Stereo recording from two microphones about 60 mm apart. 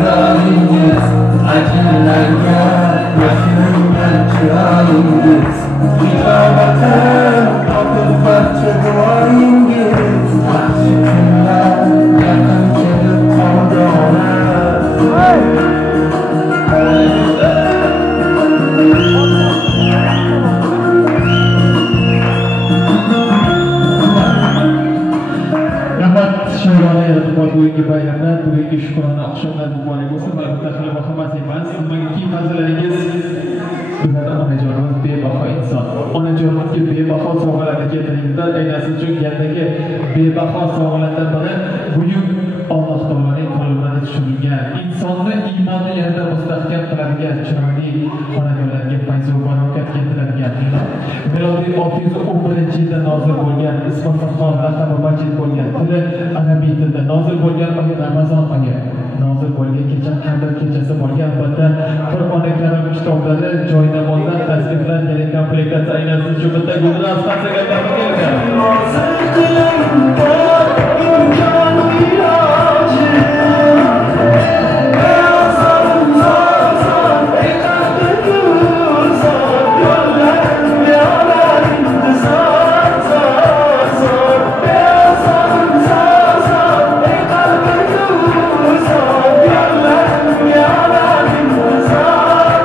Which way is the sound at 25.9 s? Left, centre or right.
Left.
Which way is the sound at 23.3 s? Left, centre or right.
Centre.